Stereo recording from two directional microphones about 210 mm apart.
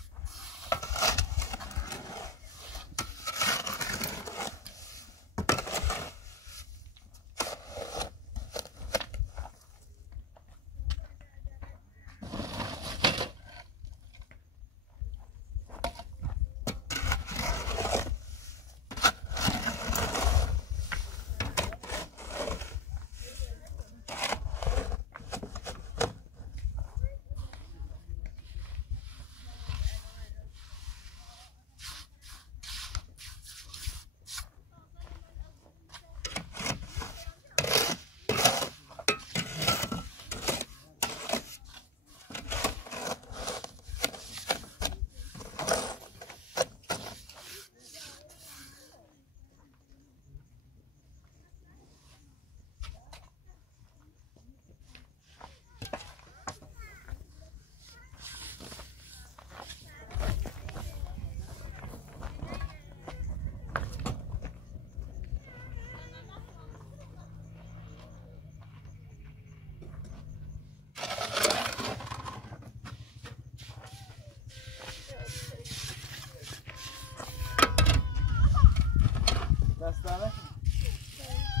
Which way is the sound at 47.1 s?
Centre (ahead or behind).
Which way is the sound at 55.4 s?
10° left (ahead or behind).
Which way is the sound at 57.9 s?
10° right (ahead or behind).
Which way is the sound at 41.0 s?
15° left (ahead or behind).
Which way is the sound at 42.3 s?
10° left (ahead or behind).